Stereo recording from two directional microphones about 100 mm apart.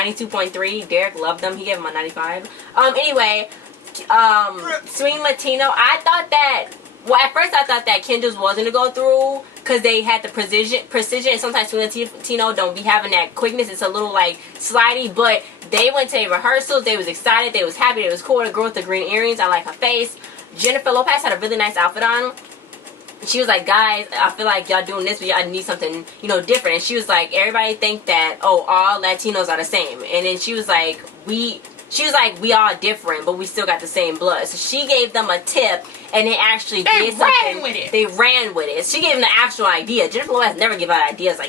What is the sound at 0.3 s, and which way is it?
A woman's voice, 15° right (ahead or behind).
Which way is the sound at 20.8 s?
15° right (ahead or behind).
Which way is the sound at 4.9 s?
20° right (ahead or behind).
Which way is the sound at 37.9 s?
15° right (ahead or behind).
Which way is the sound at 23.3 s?
15° right (ahead or behind).